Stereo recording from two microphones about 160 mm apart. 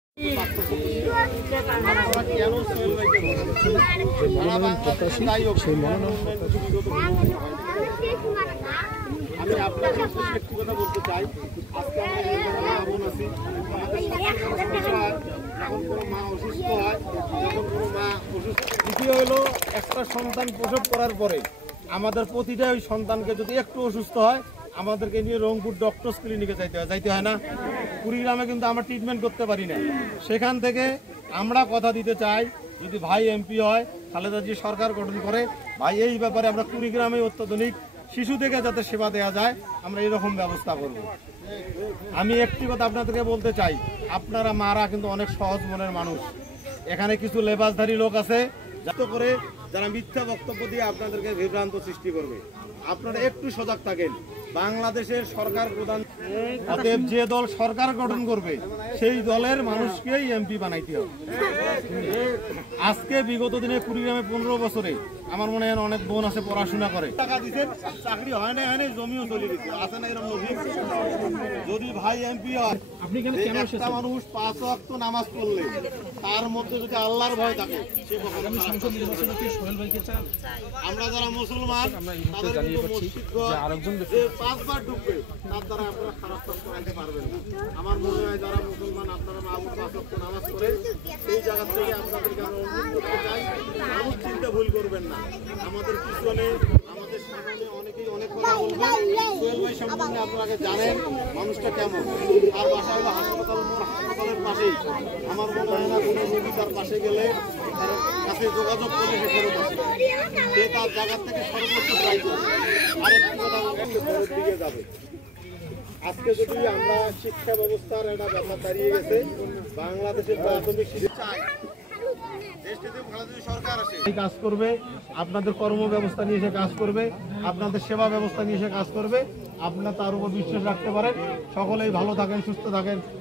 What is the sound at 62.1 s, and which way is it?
Speech, 45° right (ahead or behind).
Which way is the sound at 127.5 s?
20° right (ahead or behind).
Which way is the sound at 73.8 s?
20° right (ahead or behind).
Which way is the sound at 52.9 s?
90° right.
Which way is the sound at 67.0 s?
40° right (ahead or behind).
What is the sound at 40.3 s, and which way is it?
A man's voice, 15° right (ahead or behind).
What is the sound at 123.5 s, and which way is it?
Speech, 20° right (ahead or behind).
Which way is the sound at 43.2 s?
35° right (ahead or behind).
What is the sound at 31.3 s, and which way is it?
A man's voice, 35° right (ahead or behind).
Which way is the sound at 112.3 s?
30° right (ahead or behind).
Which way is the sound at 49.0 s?
90° right.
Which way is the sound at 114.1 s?
50° left (ahead or behind).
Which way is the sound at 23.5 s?
40° right (ahead or behind).